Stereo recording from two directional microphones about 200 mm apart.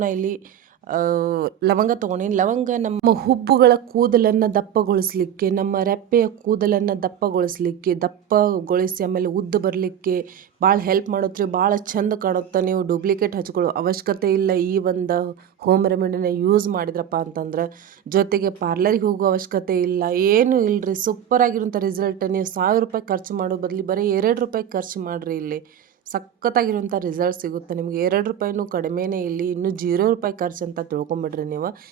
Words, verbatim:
ಇಲ್ಲಿ ಲವಂಗ ತೊಗೊಂಡೇನಿ. ಲವಂಗ ನಮ್ಮ ಹುಬ್ಬುಗಳ ಕೂದಲನ್ನು ದಪ್ಪಗೊಳಿಸ್ಲಿಕ್ಕೆ, ನಮ್ಮ ರೆಪ್ಪೆಯ ಕೂದಲನ್ನು ದಪ್ಪಗೊಳಿಸ್ಲಿಕ್ಕೆ, ದಪ್ಪಗೊಳಿಸಿ ಆಮೇಲೆ ಉದ್ದ ಬರಲಿಕ್ಕೆ ಭಾಳ ಹೆಲ್ಪ್ ಮಾಡುತ್ತೆ. ಭಾಳ ಚಂದ ಕಾಣುತ್ತೆ. ನೀವು ಡೂಪ್ಲಿಕೇಟ್ ಹಚ್ಕೊಳ್ಳೋ ಅವಶ್ಯಕತೆ ಇಲ್ಲ ಈ ಒಂದು ಹೋಮ್ ರೆಮಿಡಿನ ಯೂಸ್ ಮಾಡಿದ್ರಪ್ಪ ಅಂತಂದ್ರೆ. ಜೊತೆಗೆ ಪಾರ್ಲರಿಗೆ ಹೋಗೋ ಅವಶ್ಯಕತೆ ಇಲ್ಲ, ಏನು ಇಲ್ಲರಿ. ಸೂಪರ್ ಆಗಿರೋಂಥ ರಿಸಲ್ಟ್. ನೀವು ಸಾವಿರ ರೂಪಾಯಿ ಖರ್ಚು ಮಾಡೋ ಬದಲಿ ಬರೀ ಎರಡು ರೂಪಾಯಿ ಖರ್ಚು ಮಾಡಿರಿ. ಇಲ್ಲಿ ಸಖತ್ತಾಗಿರುವಂಥ ರಿಸಲ್ಟ್ ಸಿಗುತ್ತೆ ನಿಮಗೆ. ಎರಡು ರೂಪಾಯಿನೂ ಕಡಿಮೆನೇ ಇಲ್ಲಿ. ಇನ್ನೂ ಜೀರೋ ರೂಪಾಯಿ ಖರ್ಚು ಅಂತ ತಿಳ್ಕೊಂಬಿಡ್ರಿ ನೀವು.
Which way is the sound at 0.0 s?
40° right (ahead or behind).